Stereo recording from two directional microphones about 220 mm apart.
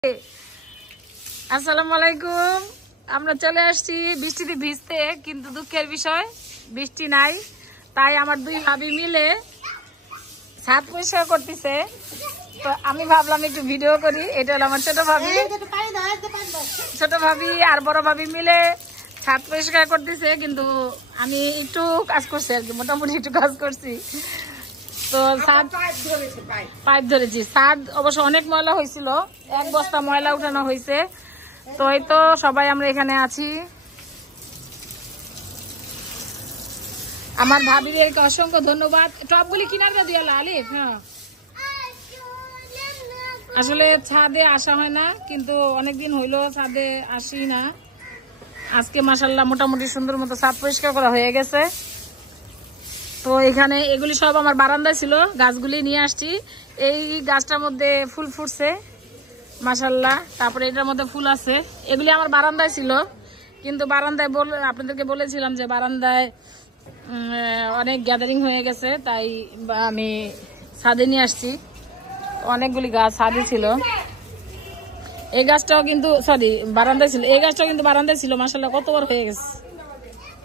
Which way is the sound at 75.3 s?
20° right (ahead or behind).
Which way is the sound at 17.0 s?
15° right (ahead or behind).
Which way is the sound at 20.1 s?
20° right (ahead or behind).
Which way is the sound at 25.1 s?
25° right (ahead or behind).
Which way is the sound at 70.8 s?
20° right (ahead or behind).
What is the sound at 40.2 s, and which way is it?
Speech, 35° right (ahead or behind).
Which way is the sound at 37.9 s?
35° right (ahead or behind).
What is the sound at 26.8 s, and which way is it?
Speech, 25° right (ahead or behind).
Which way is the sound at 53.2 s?
10° right (ahead or behind).